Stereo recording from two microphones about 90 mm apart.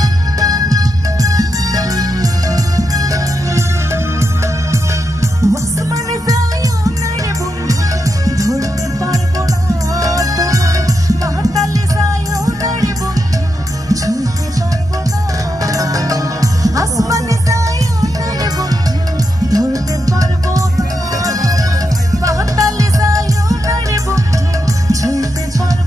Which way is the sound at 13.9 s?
40° right (ahead or behind).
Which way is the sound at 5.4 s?
35° right (ahead or behind).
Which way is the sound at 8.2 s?
40° right (ahead or behind).